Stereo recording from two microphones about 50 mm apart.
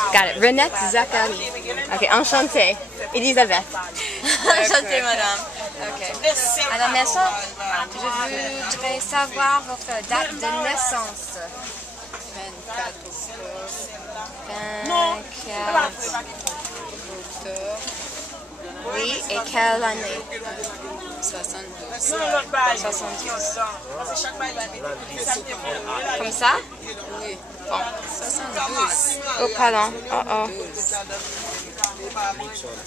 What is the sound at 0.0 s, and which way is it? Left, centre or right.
Speech, left.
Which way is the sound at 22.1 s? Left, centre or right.
Centre.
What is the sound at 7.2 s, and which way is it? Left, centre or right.
A woman's voice, centre.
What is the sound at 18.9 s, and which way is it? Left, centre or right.
A woman's voice, centre.